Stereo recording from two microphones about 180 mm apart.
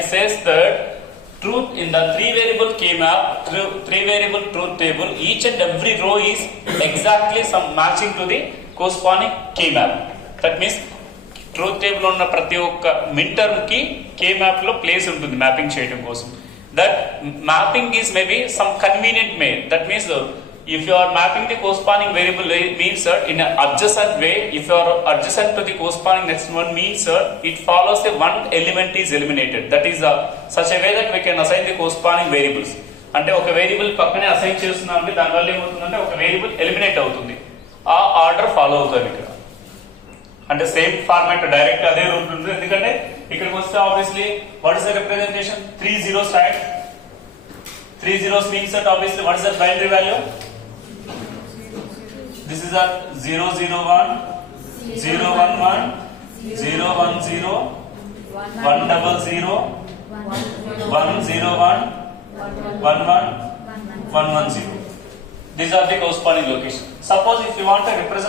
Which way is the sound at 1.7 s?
20° left (ahead or behind).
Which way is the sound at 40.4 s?
Centre (ahead or behind).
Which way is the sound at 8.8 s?
Centre (ahead or behind).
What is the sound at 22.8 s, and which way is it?
A man's voice, centre (ahead or behind).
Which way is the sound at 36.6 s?
Centre (ahead or behind).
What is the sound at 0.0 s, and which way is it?
Speech, 10° left (ahead or behind).